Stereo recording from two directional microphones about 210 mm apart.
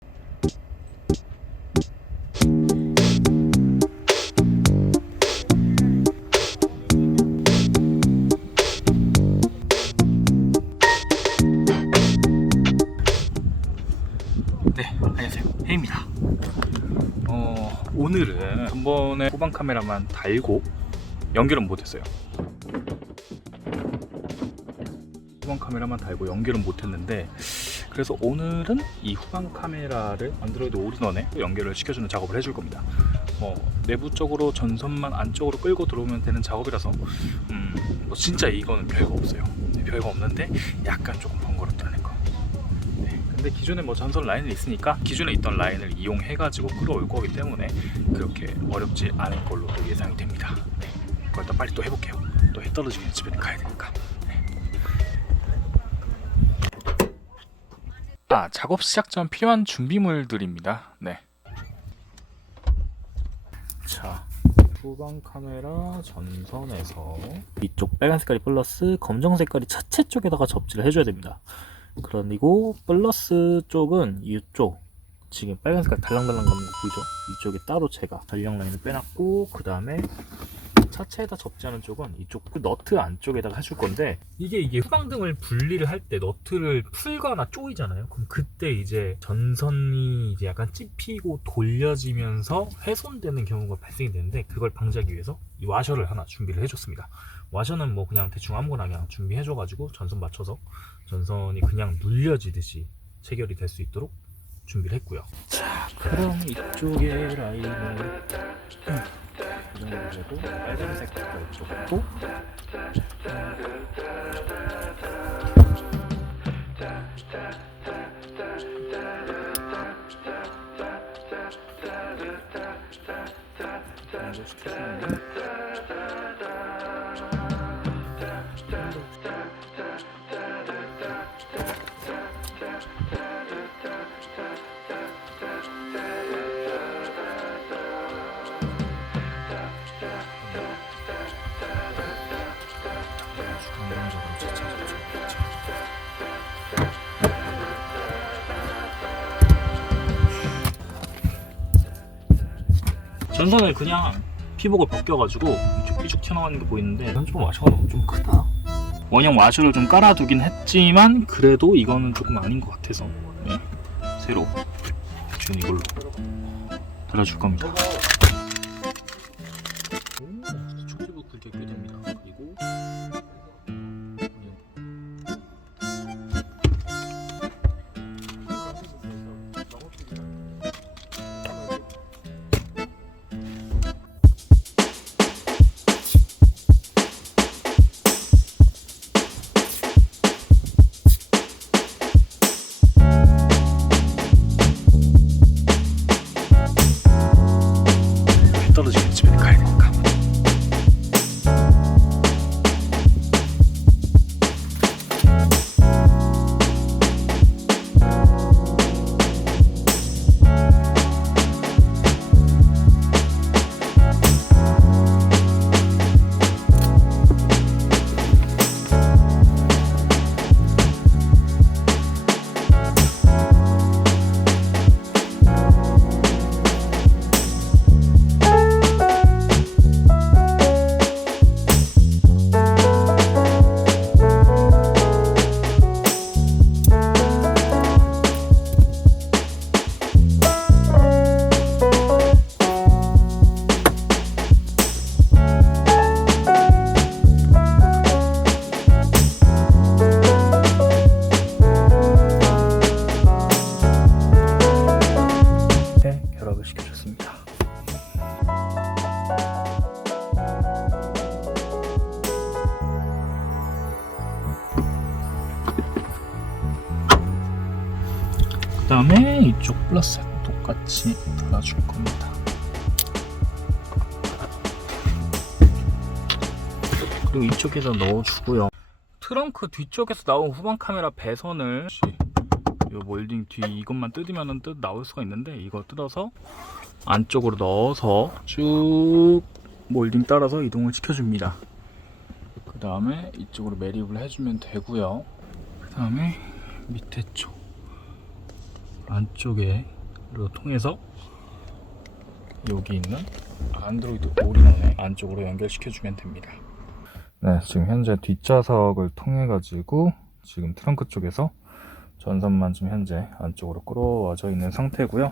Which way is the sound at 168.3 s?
Centre (ahead or behind).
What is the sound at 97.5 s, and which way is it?
Speech, 10° right (ahead or behind).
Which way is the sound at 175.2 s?
Centre (ahead or behind).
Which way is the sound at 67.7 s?
25° right (ahead or behind).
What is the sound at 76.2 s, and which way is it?
Speech, centre (ahead or behind).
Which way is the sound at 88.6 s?
10° right (ahead or behind).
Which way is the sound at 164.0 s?
Centre (ahead or behind).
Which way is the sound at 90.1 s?
10° right (ahead or behind).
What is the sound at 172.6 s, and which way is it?
Harmonica, centre (ahead or behind).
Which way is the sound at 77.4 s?
25° right (ahead or behind).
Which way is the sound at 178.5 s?
Centre (ahead or behind).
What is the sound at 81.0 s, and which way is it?
Speech, 20° right (ahead or behind).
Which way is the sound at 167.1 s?
45° right (ahead or behind).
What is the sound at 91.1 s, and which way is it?
Speech, 10° right (ahead or behind).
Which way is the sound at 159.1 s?
45° right (ahead or behind).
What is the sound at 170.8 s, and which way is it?
Music, 20° right (ahead or behind).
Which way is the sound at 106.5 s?
Centre (ahead or behind).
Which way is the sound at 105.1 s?
15° right (ahead or behind).